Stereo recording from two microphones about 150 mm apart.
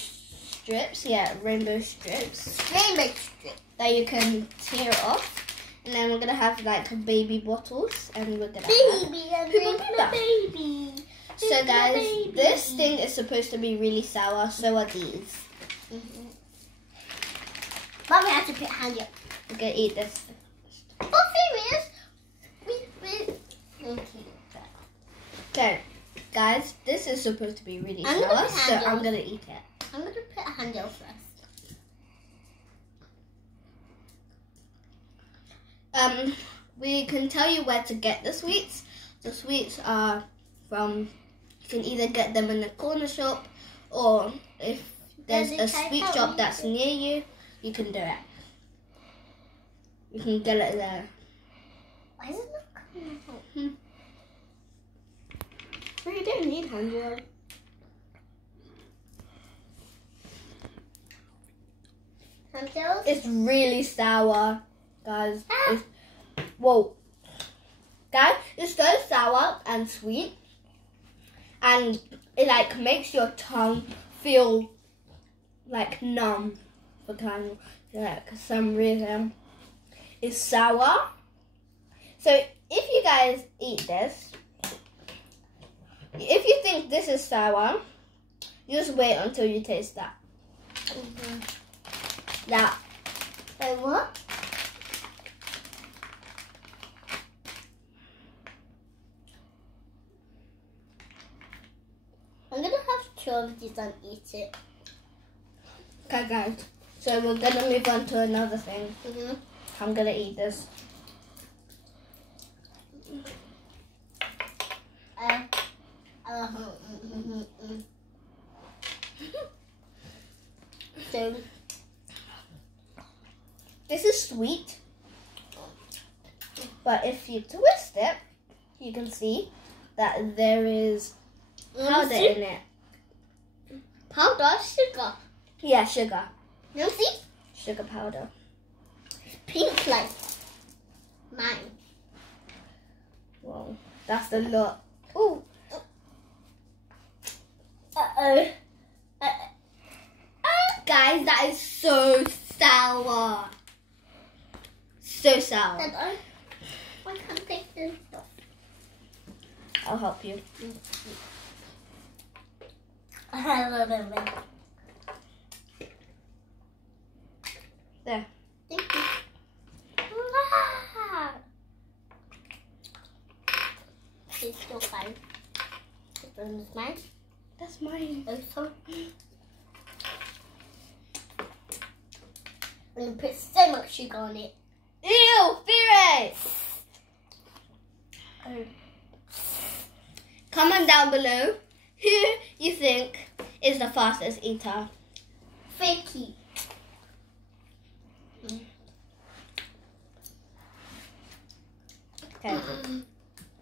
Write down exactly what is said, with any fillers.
strips, yeah, rainbow strips. Rainbow strips. That you can tear off. And then we're going to have like baby bottles. And we're going to baby, have... Baby, baby. So guys, baby. This thing is supposed to be really sour. So are these. Mm-hmm. Mommy has to put hand up. We're going to eat this. Oh, serious? We, we... Okay. Okay, guys, this is supposed to be really I'm sour. So I'm going to eat it. I'm going to put a handle first. Um, we can tell you where to get the sweets. The sweets are from, you can either get them in the corner shop, or if there's a sweet shop that's near you, you can do it. You can get it there. Why is it not coming out? Hmm. Well, you don't need hand gel. Hand gel? It's really sour. Guys, ah. it's, whoa, guys, it's so sour and sweet, and it like makes your tongue feel like numb for kind of like some reason. It's sour, so if you guys eat this, if you think this is sour, just wait until you taste that. Mm-hmm. That. Wait, what? I'm gonna have two of these and eat it. Okay, guys. So we're gonna move on to another thing. Mm-hmm. I'm gonna eat this. Uh, uh, mm-hmm, mm-hmm. So this is sweet, but if you twist it, you can see that there is powder in it. Powder? Sugar? Yeah, sugar. You see? Sugar powder. Pink like mine. Whoa, that's a lot. Ooh. Uh-oh. Uh, uh, guys, that is so sour. So sour. Dad, I, I can't take this off. I'll help you. Mm-hmm. I love it. There. Thank you. Ah. It's still fine. This one is mine. That's mine. Also. I'm going to put so much sugar on it. Ew, furious! Oh. Comment down below who you think is the fastest eater. Vicky. Mm. Okay.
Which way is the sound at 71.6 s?
15° left (ahead or behind).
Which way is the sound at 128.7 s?
20° left (ahead or behind).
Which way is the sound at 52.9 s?
Centre (ahead or behind).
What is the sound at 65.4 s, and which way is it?
A child's voice, 20° right (ahead or behind).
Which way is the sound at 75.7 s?
15° left (ahead or behind).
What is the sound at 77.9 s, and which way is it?
A woman's voice, 15° left (ahead or behind).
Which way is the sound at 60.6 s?
Centre (ahead or behind).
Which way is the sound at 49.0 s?
Centre (ahead or behind).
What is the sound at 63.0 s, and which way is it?
Speech, 20° left (ahead or behind).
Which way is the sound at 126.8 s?
20° left (ahead or behind).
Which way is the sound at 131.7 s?
40° right (ahead or behind).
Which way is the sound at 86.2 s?
20° left (ahead or behind).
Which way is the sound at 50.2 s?
60° left (ahead or behind).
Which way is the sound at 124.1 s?
20° left (ahead or behind).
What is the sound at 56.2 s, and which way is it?
A child's voice, 35° left (ahead or behind).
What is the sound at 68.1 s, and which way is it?
A woman's voice, 15° left (ahead or behind).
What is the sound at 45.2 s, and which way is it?
A woman's voice, 60° left (ahead or behind).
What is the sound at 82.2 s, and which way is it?
A child's voice, 15° left (ahead or behind).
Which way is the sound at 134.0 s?
30° right (ahead or behind).